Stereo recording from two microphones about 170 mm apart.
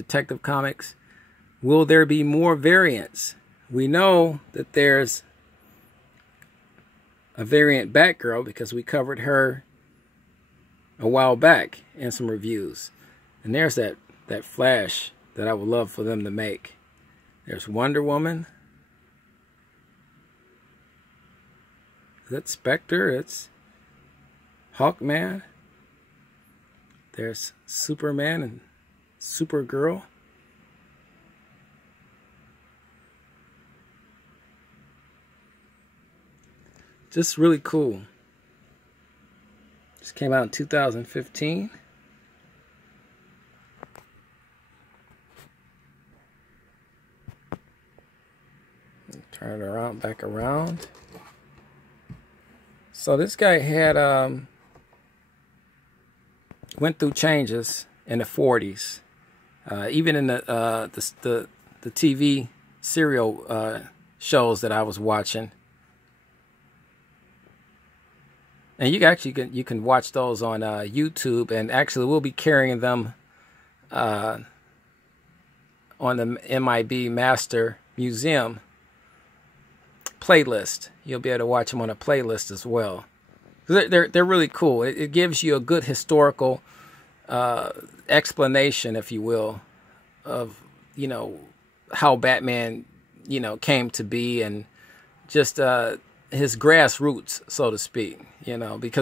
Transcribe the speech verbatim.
Detective Comics. Will there be more variants? We know that there's a variant Batgirl because we covered her a while back in some reviews. And there's that, that Flash that I would love for them to make. There's Wonder Woman. Is that Spectre? It's Hawkman. There's Superman and Supergirl. Just really cool. Just came out in two thousand fifteen. Turn it around, back around. So this guy had um went through changes in the forties. Uh, even in the, uh, the the the T V serial uh, shows that I was watching. And you actually can you can watch those on uh, YouTube, and actually we'll be carrying them uh, on the M I B Master Museum playlist. You'll be able to watch them on a playlist as well. They're they're, they're really cool. It, it gives you a good historical uh, explanation, if you will, of you know how Batman you know came to be, and just uh, his grassroots, so to speak. You know, because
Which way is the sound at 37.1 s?
10° left (ahead or behind).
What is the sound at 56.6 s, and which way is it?
Speech, 15° left (ahead or behind).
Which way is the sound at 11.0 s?
10° left (ahead or behind).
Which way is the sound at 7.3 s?
10° left (ahead or behind).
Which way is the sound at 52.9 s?
25° left (ahead or behind).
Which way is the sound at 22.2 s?
10° left (ahead or behind).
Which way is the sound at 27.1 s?
10° left (ahead or behind).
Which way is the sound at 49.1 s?
20° left (ahead or behind).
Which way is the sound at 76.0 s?
10° left (ahead or behind).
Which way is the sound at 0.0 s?
10° left (ahead or behind).